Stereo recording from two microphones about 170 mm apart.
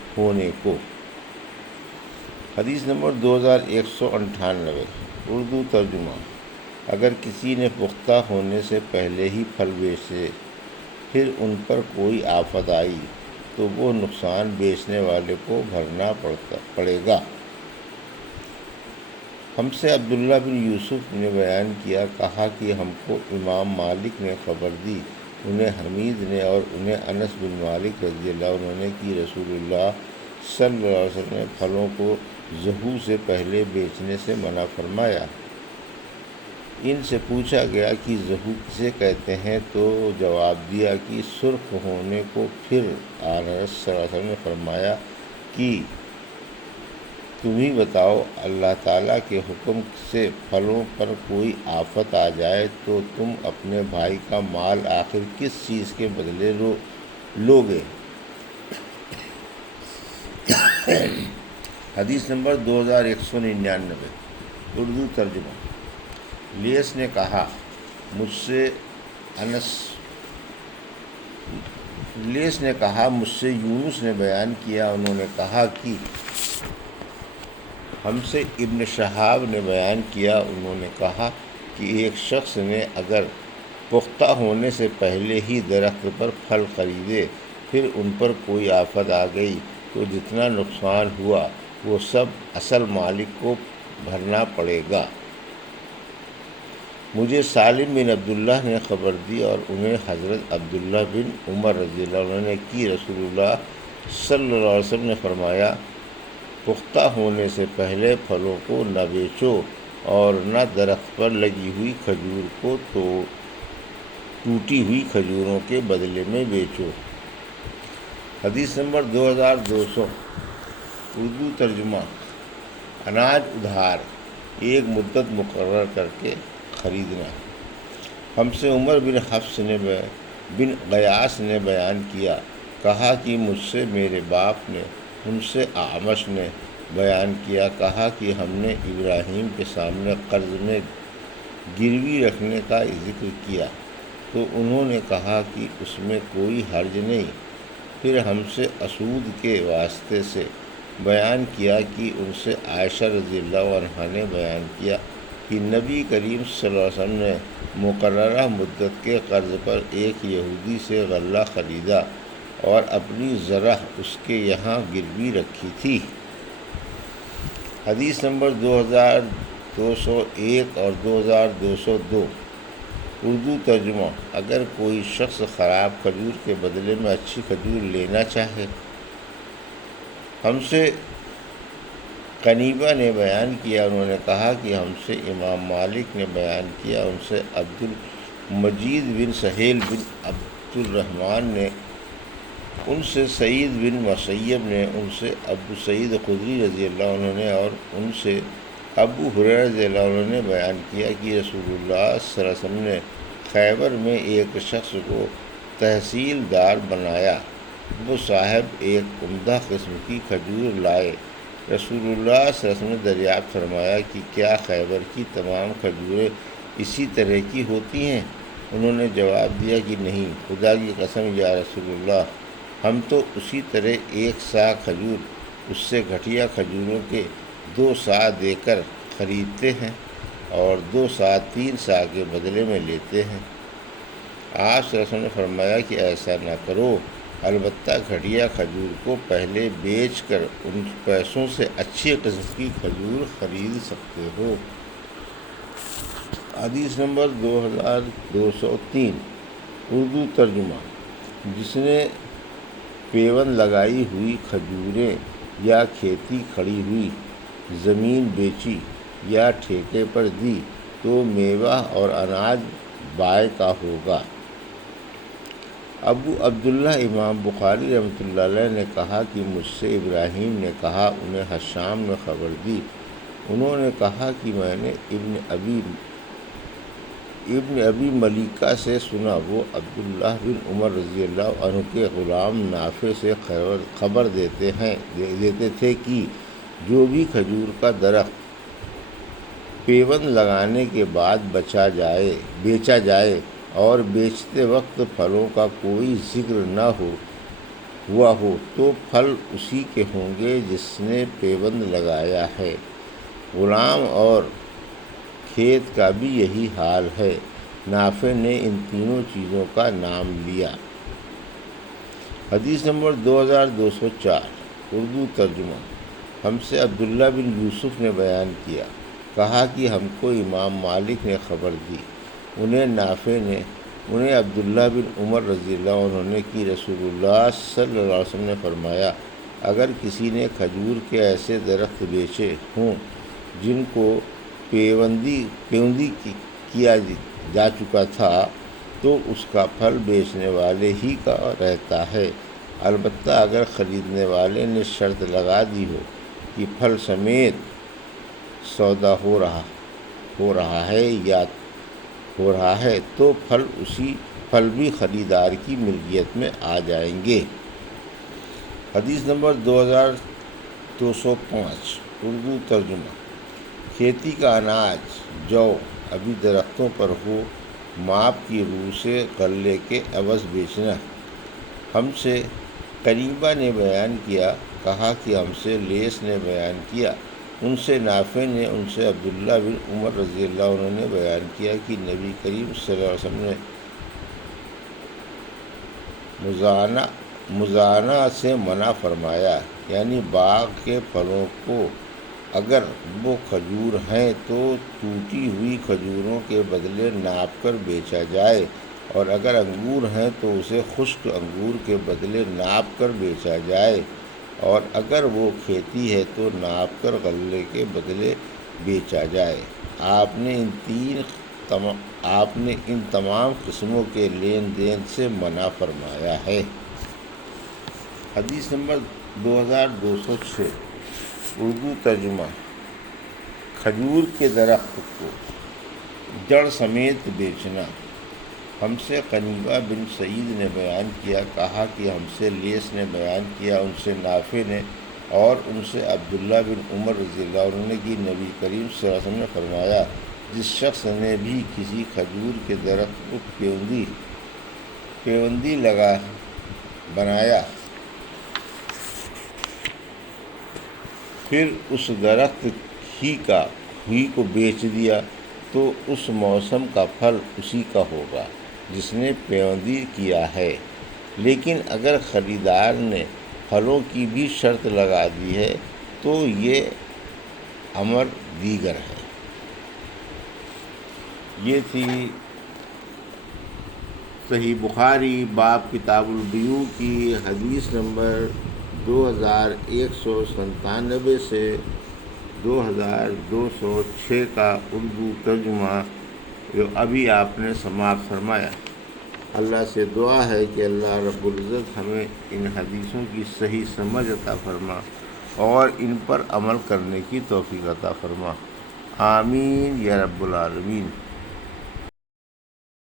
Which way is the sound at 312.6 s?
35° right (ahead or behind).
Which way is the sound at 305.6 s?
35° right (ahead or behind).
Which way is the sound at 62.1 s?
60° right (ahead or behind).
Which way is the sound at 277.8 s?
30° right (ahead or behind).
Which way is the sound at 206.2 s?
50° right (ahead or behind).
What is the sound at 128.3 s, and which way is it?
Speech, 45° right (ahead or behind).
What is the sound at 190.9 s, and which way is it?
Speech, 45° right (ahead or behind).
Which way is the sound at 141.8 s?
45° right (ahead or behind).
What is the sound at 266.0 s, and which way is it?
Speech, 35° right (ahead or behind).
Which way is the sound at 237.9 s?
50° right (ahead or behind).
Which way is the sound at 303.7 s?
35° right (ahead or behind).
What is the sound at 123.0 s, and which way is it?
A man's voice, 50° right (ahead or behind).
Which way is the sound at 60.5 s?
65° right (ahead or behind).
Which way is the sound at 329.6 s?
40° right (ahead or behind).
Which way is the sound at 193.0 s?
50° right (ahead or behind).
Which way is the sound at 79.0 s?
40° right (ahead or behind).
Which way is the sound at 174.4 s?
45° right (ahead or behind).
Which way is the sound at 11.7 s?
45° right (ahead or behind).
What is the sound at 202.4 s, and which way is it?
Speech, 50° right (ahead or behind).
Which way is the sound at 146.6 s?
40° right (ahead or behind).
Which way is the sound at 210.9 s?
50° right (ahead or behind).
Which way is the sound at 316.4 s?
35° right (ahead or behind).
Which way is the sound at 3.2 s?
40° right (ahead or behind).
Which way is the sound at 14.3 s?
45° right (ahead or behind).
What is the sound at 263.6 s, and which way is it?
Speech, 30° right (ahead or behind).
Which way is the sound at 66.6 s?
55° right (ahead or behind).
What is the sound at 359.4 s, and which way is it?
Speech, 45° right (ahead or behind).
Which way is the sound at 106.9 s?
45° right (ahead or behind).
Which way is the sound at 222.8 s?
45° right (ahead or behind).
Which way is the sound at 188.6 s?
45° right (ahead or behind).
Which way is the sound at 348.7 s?
35° right (ahead or behind).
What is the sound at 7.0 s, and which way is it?
Speech, 45° right (ahead or behind).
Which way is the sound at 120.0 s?
40° right (ahead or behind).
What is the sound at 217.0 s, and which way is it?
Speech, 50° right (ahead or behind).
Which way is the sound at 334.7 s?
35° right (ahead or behind).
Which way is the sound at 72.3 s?
55° right (ahead or behind).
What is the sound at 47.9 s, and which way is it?
Speech, 45° right (ahead or behind).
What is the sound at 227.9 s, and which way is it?
Speech, 50° right (ahead or behind).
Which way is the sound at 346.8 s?
35° right (ahead or behind).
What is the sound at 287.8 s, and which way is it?
Speech, 35° right (ahead or behind).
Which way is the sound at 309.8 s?
35° right (ahead or behind).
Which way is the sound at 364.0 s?
45° right (ahead or behind).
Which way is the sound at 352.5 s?
40° right (ahead or behind).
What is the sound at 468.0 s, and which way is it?
Speech, 35° right (ahead or behind).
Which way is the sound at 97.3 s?
45° right (ahead or behind).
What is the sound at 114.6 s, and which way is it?
Speech, 40° right (ahead or behind).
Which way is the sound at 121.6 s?
45° right (ahead or behind).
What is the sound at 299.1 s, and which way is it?
Speech, 35° right (ahead or behind).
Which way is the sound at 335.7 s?
35° right (ahead or behind).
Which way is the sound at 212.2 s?
50° right (ahead or behind).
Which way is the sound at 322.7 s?
40° right (ahead or behind).